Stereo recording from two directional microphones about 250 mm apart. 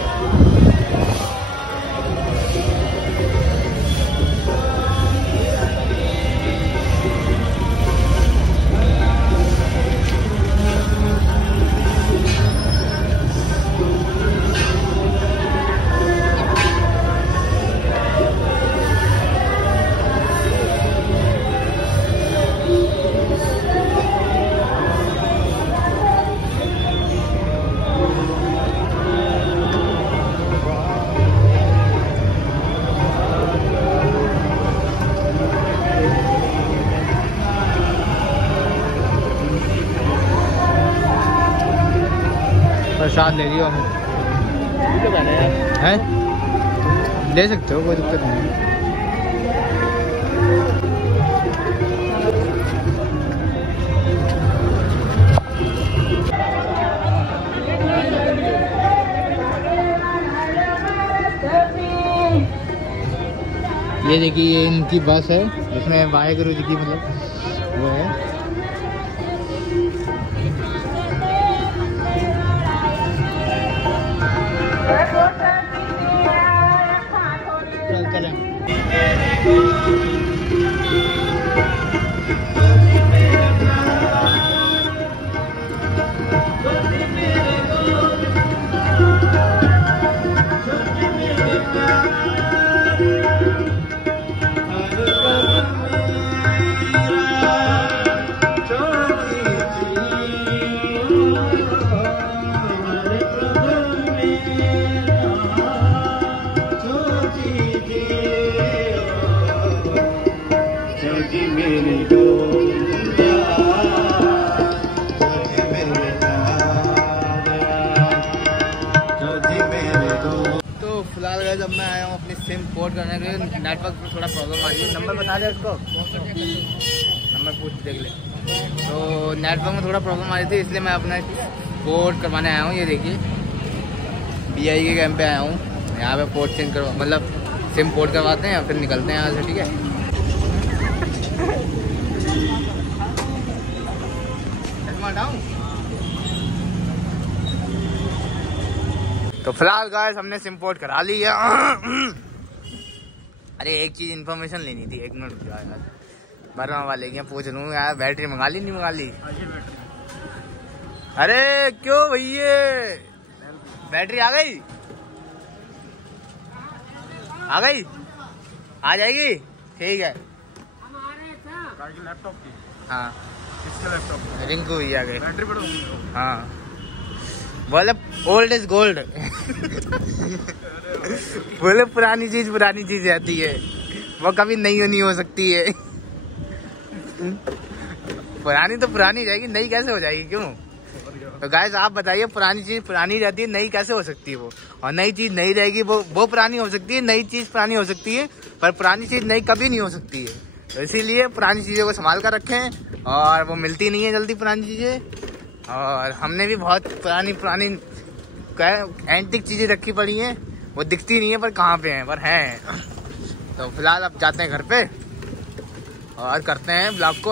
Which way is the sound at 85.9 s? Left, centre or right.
Left.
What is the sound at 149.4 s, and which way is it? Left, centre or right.
Speech, centre.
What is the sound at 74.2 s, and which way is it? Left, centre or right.
Music, centre.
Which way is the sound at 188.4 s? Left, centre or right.
Centre.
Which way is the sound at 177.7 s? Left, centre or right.
Centre.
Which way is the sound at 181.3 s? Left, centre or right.
Centre.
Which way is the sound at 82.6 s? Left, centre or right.
Left.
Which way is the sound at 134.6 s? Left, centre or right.
Centre.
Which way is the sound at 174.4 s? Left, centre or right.
Centre.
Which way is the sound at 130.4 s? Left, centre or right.
Centre.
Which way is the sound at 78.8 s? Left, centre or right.
Centre.